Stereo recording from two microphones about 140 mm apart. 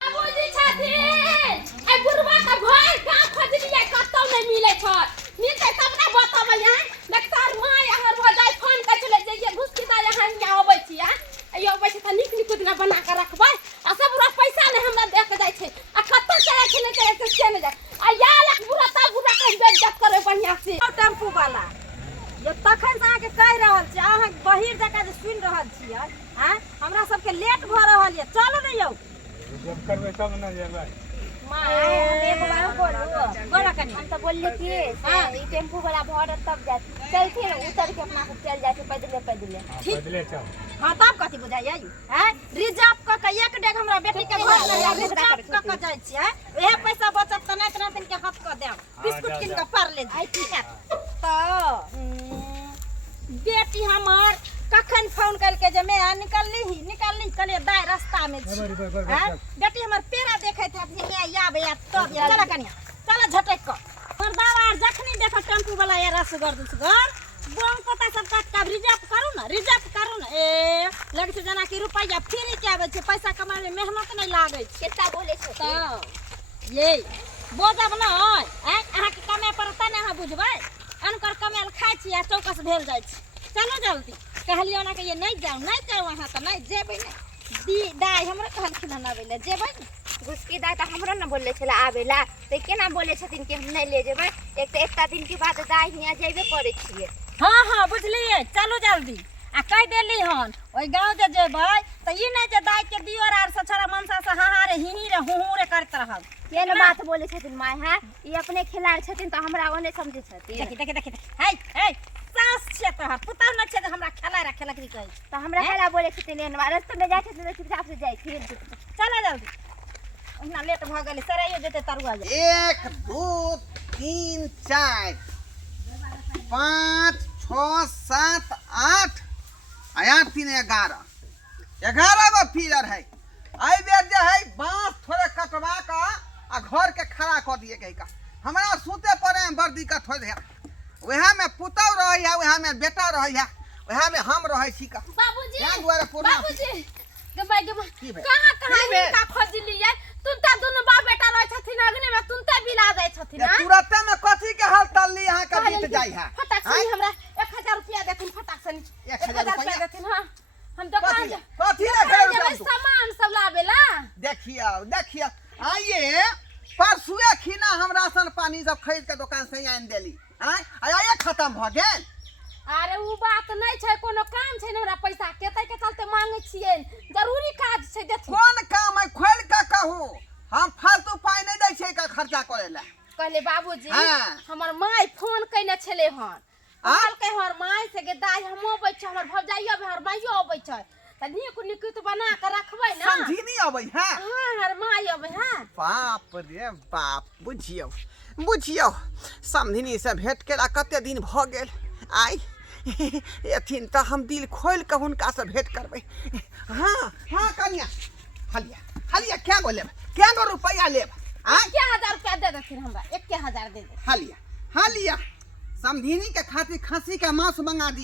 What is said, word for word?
बाबूजी छथिन ए बुढ़वा का भर गांव खोजलिए कतौ नहीं मिले छ मिलते तब ना बताबै यहाँ डॉक्टर मां यहाँ भ जाय फोन कर चले जाइए घुसकी दा यहाँ यहाँ आबै छी आ यो आबै छ त निक निक कुटना बना के रखबै आ सब पूरा पैसा ने हमरा दे के जाय छै आ कतौ चले छै ने चले से ने जाय आ या लाख बुढ़ा ता बुढ़ा के बेइज्जत करे बढ़िया से टेम्पू वाला ये तखन से आके कह रहल छी अहाँ बहिर जका जे सुन रहल छियै हां हमरा सब के लेट भ रहल ये चलो ने यौ जब करबै तब न जेबै मां एक बार बोलू बोला कनी हम त बोलली कि हां ई टेम्पू वाला भर तब जात चलते उतर के अपना सब चल जाय छै पैदले पैदले पैदले चल हां तब कथि बुझाइया यौ हैं रिजर्व क के एक डेग हमरा बेटी के घर ले रिजर्व क के जाय छी हैं ओहे पैसा बचत त नै तना दिन के हाथ क देब बिस्कुट किन के पार ले आई ठीक है त बेटी हमर कखन फोन करके जे मैं निकलली ही निकलली कले दाय रास्ता में छी हैं बेटी हमर पेरा देखैत है जे मैं आबे या तब चला कनिया चला झटक क और दावार जखनी देखो टेम्पू वाला या रसगर दुसगर बोम पता सब काट का रिजर्व करू ना रिजर्व करू ना ए लग से जना की रुपया फ्री के आबे छै पैसा कमाए में मेहनत नहीं लागे केता बोले छै त ये बोझब न होय अहाँ के कमाए पड़ता न अहाँ बुझबै अनकर कमाल खाइ छी आ चौकस भेल जाइ छी चलो जल्दी कहलियो ना कि ये नहीं जाओ नहीं जाओ वहां त नहीं जेबै नहीं दी दाई हमरा कहल खिना ना आबे ले जेबै घुसकी दाई त हमरा न बोलले छला आबेला त केना बोले छथिन कि हम नहीं ले जेबै एक त एकता दिन के बाद दाई हिया जेबे करे छियै हां हां बुझलिए चलो जल्दी आ कह देली हन ओइ गांव जे जेबै त ई नहीं जे दाई के दियोर आर सछरा मनसा से हाहारे हिही रे हुहुरे करत रहब केना बात बोले छथिन माय हां ई अपने खिलाड़ छथिन त हमरा ओने समझे छथिन देखि देखि देखि हे हे सास छे त पुता न छे हमरा खेला रे खेला करी कहै त हमरा खेला बोले छथिन एन रस्ते में जाय छथिन चुपचाप से जाय फिर चला जल्दी उतना लेट भ गेलै सराइयो जेते तरुआ जा एक दो तीन चार पाँच छह सात आठ आठ तीन ग्यारह ग्यारह गो फिलर है आई बेर जे है बांस थोड़े कटवा का आ घर के खड़ा कर दिए कहीं का हमरा सूते पड़े में बड़ दिक्कत हो है वहा में पुतौ रही है वहा में बेटा रही है वहा में हम रहे छी का बाबूजी यान द्वारा पूर्ण बाबूजी के भाई के कहां कहां का खोजली है तुम त दोनों बाप बेटा रहे छथिन अग्नि में तुम त बिला जाय छथिन हां तुरंत में कथि के हाल तल्ली यहां का बीत जाई है फटाक से हमरा एक हजार रुपया देथिन फटाक से एक हजार रुपया देथिन हां हम दुकान कथि ले सामान सब लावेला देखियो देखियो आइए परसुए खिना हम राशन पानी सब खरीद के दुकान से आन देली हां आया खत्म भ गेल अरे उ बात नहीं छै कोनो काम छै हमरा पैसा केतै के चलते मांगे छियै जरूरी काज छै देथिन कोन काम है खोल के कहू हम फालतू पाई नहीं दै छै का खर्चा करे ला कहले बाबूजी हमर माय फोन कइले छले हन कहल के हमर माय से के दाई हम आबै छ हमर भौजाइयो हमर माइयो आबै छ त नीक नीक तो बना के रखबै ना समझी नहीं आबै हां हां हमर माय आबै हां बाप रे बाप बुझियो बुझियो समधिनी से भेट के कते दिन भ गेल आई एथिन त हम दिल खोल के हुनका से भेट करबै हां हां कन्या हलिया हलिया क्या बोले क्या गो रुपया लेब आ क्या हजार रुपया दे दे फिर हमरा एक हजार दे दे हलिया हलिया समधिनी के खातिर खसी के मांस मंगा दी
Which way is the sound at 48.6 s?
15° right (ahead or behind).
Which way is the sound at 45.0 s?
70° right (ahead or behind).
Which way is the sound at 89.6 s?
40° right (ahead or behind).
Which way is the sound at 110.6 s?
Centre (ahead or behind).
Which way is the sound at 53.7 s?
30° right (ahead or behind).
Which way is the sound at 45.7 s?
55° right (ahead or behind).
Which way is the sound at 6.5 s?
40° right (ahead or behind).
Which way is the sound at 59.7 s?
60° right (ahead or behind).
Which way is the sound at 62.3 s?
55° right (ahead or behind).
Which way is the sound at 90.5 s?
15° right (ahead or behind).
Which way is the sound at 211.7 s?
10° left (ahead or behind).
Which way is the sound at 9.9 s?
50° right (ahead or behind).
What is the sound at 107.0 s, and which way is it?
Speech, 15° right (ahead or behind).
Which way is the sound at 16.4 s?
40° right (ahead or behind).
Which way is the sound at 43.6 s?
60° right (ahead or behind).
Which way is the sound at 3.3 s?
40° right (ahead or behind).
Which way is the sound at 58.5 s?
60° right (ahead or behind).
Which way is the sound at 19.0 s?
50° right (ahead or behind).